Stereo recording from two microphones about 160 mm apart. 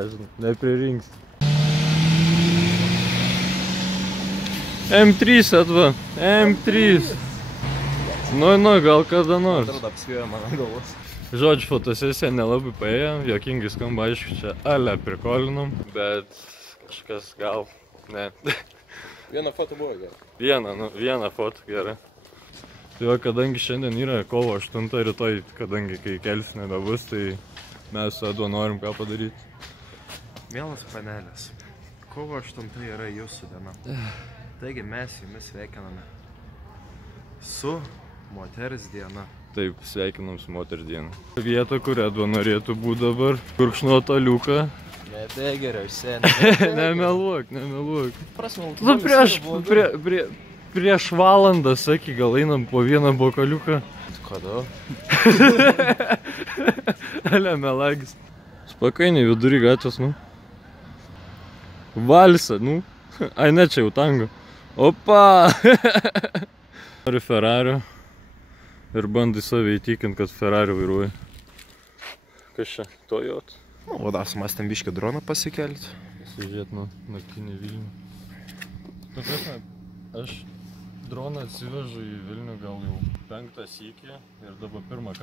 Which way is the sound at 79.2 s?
15° right (ahead or behind).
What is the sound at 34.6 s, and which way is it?
Speech, 10° left (ahead or behind).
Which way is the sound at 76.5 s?
30° right (ahead or behind).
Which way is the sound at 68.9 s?
Centre (ahead or behind).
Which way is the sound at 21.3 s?
10° right (ahead or behind).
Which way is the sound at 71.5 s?
10° left (ahead or behind).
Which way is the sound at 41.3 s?
5° left (ahead or behind).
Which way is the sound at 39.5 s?
20° right (ahead or behind).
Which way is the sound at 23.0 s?
10° right (ahead or behind).